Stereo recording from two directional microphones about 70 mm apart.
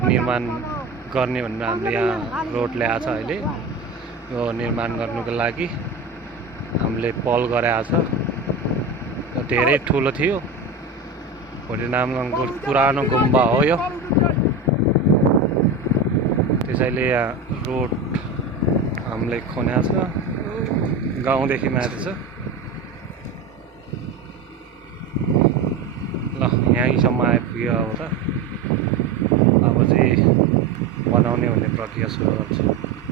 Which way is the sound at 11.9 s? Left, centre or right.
Right.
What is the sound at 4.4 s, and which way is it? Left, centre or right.
Speech, centre.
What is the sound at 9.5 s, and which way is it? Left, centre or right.
Speech, right.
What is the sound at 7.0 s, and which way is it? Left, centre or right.
Speech, right.